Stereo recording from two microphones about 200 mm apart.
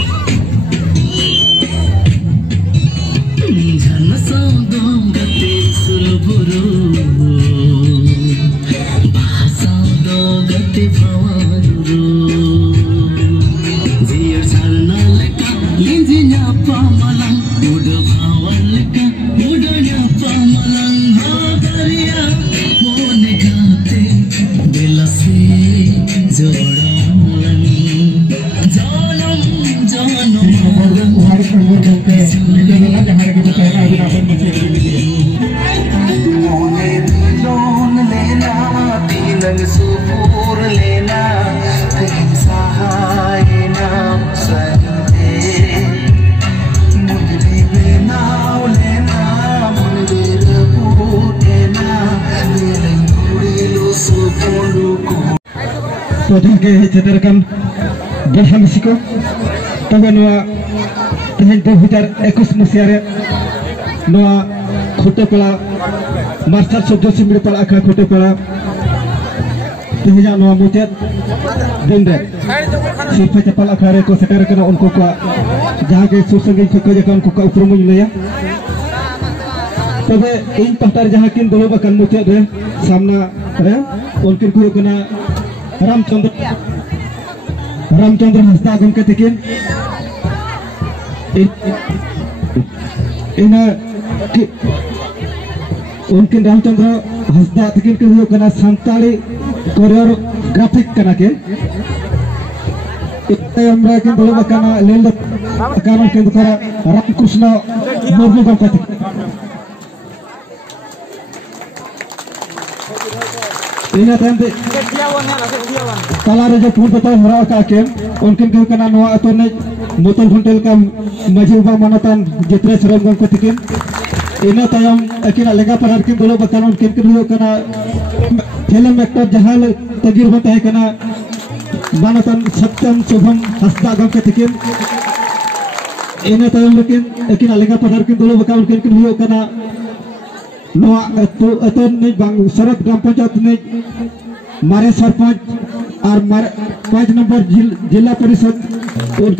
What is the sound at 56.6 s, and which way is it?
A man's voice, 55° left (ahead or behind).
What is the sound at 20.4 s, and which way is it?
Music, 20° right (ahead or behind).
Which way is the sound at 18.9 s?
40° right (ahead or behind).